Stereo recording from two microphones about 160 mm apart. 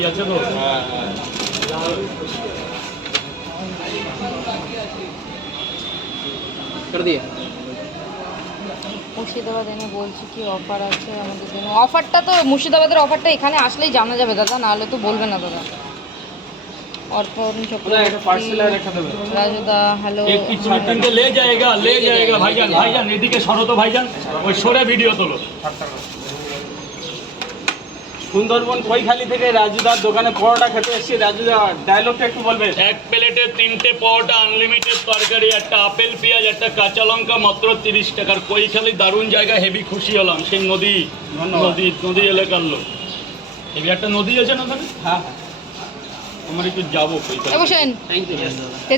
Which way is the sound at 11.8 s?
60° left (ahead or behind).